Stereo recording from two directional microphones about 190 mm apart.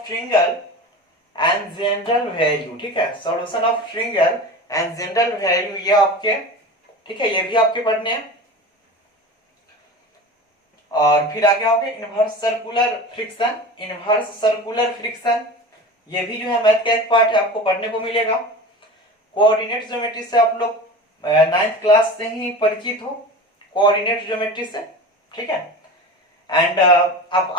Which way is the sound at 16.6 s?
25° left (ahead or behind).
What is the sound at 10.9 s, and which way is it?
Speech, 20° left (ahead or behind).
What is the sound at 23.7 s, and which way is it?
A man's voice, 25° left (ahead or behind).